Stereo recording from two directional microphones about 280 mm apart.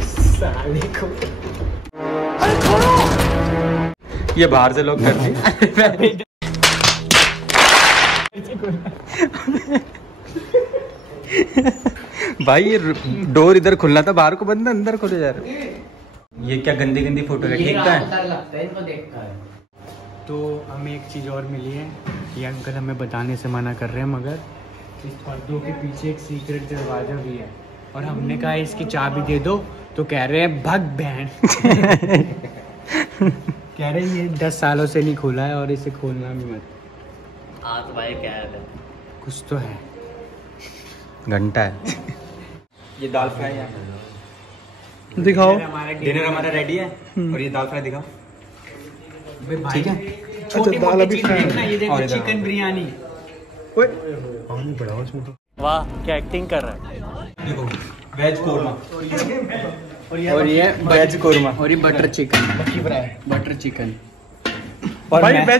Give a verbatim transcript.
अस्सलाम वालेकुम। अरे छोड़ो, ये बाहर से लोग करते हैं। भाई ये डोर इधर खुलना था, बाहर को बंद अंदर खोले जा रहे। ये क्या गंदी गंदी फोटो है, देखता है इनको देखता है। तो हमें एक चीज़ और मिली है, ये अंकल हमें बताने से मना कर रहे हैं, मगर इस पर्दों के पीछे एक सीक्रेट दरवाजा भी है और हमने कहा इसकी चाबी दे दो, तो कह रहे हैं भग बहन। कह रहे हैं ये दस सालों से नहीं खोला है और इसे खोलना भी मत। हाँ तो भाई क्या है, कुछ तो है, घंटा है। ये दाल फ्राई है, दिखाओ। डिनर हमारा रेडी है और ये दाल फ्राई दिखाओ। ठीक है, छोटी दाल अभी देखना, ये देखो चिकन बिरयानी। ओए पानी पड़ा उसमें तो। वाह क्या एक्टिंग कर रहा है। देखो वेज कोरमा और ये वेज कोरमा और ये बटर चिकन, बटर चिकन और भाई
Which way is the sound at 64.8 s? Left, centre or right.
Centre.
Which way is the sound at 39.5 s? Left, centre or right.
Centre.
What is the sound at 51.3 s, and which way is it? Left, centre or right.
Speech, centre.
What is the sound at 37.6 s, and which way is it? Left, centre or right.
A man's voice, left.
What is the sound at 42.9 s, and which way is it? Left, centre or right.
A man's voice, centre.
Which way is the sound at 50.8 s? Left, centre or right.
Centre.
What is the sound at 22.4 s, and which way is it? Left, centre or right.
A man's voice, centre.